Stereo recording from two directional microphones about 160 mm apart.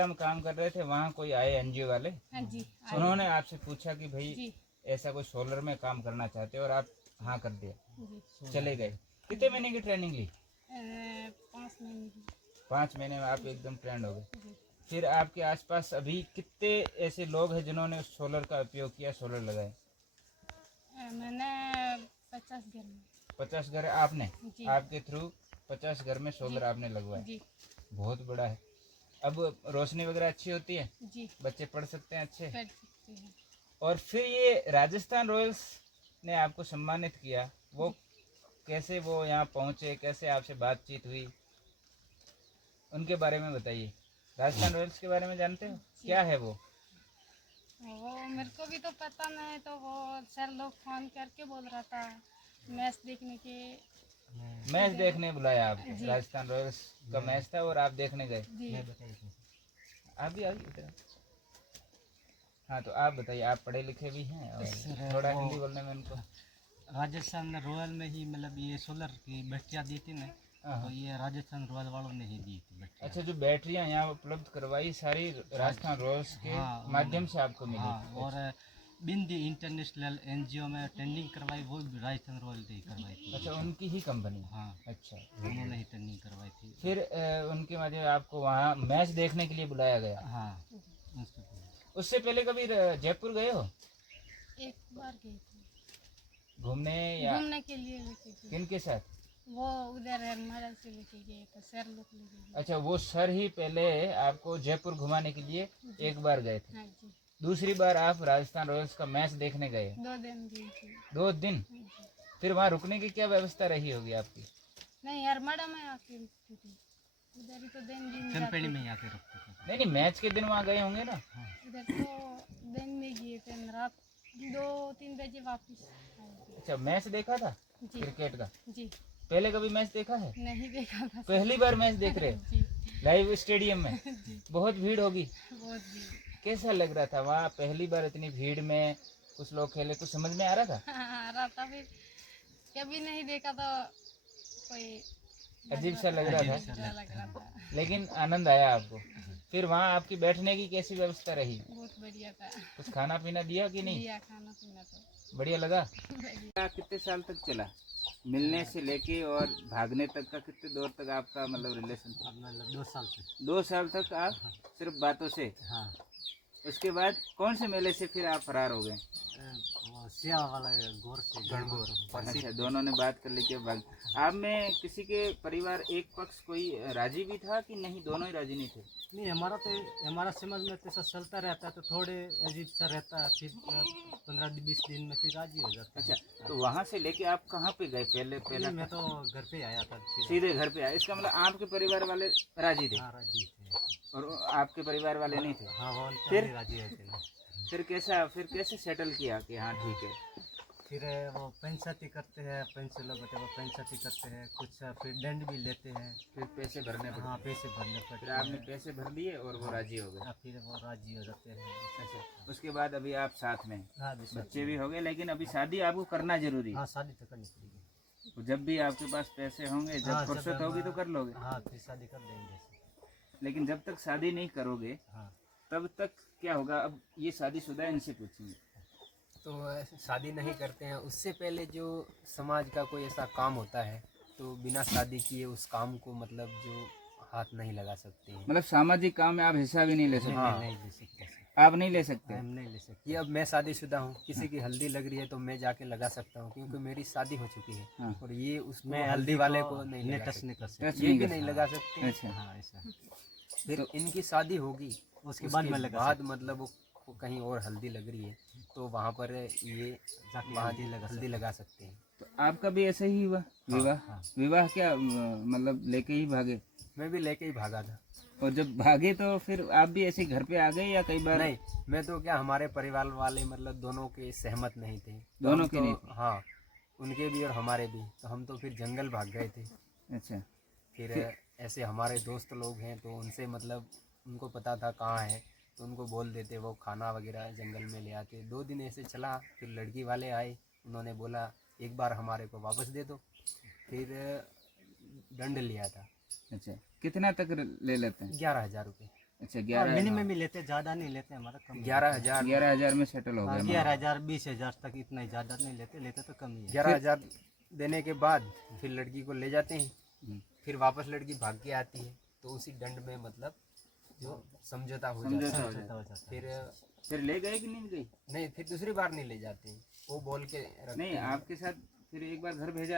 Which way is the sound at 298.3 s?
10° right (ahead or behind).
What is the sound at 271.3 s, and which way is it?
Speech, 10° right (ahead or behind).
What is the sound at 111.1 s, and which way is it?
Speech, 25° right (ahead or behind).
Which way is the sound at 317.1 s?
15° right (ahead or behind).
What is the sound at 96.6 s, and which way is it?
Speech, 25° right (ahead or behind).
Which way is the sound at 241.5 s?
60° right (ahead or behind).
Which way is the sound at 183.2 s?
20° left (ahead or behind).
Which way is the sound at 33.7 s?
30° right (ahead or behind).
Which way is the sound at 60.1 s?
30° right (ahead or behind).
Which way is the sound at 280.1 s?
65° right (ahead or behind).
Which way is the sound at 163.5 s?
15° right (ahead or behind).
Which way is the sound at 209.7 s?
Centre (ahead or behind).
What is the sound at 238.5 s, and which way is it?
Speech, 65° right (ahead or behind).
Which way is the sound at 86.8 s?
25° right (ahead or behind).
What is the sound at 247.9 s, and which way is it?
Speech, 60° right (ahead or behind).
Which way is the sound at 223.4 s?
15° right (ahead or behind).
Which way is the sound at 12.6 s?
35° right (ahead or behind).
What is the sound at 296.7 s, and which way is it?
Speech, 55° right (ahead or behind).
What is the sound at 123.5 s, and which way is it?
Speech, 5° left (ahead or behind).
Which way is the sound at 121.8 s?
Centre (ahead or behind).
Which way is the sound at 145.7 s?
30° right (ahead or behind).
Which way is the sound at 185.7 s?
10° right (ahead or behind).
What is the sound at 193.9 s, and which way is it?
Speech, 20° right (ahead or behind).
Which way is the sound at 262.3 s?
65° right (ahead or behind).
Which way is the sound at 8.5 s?
30° right (ahead or behind).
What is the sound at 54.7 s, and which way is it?
Speech, 30° right (ahead or behind).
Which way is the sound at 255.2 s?
5° left (ahead or behind).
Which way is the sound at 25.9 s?
40° right (ahead or behind).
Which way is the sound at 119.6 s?
30° right (ahead or behind).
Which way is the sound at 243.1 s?
10° right (ahead or behind).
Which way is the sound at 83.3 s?
25° right (ahead or behind).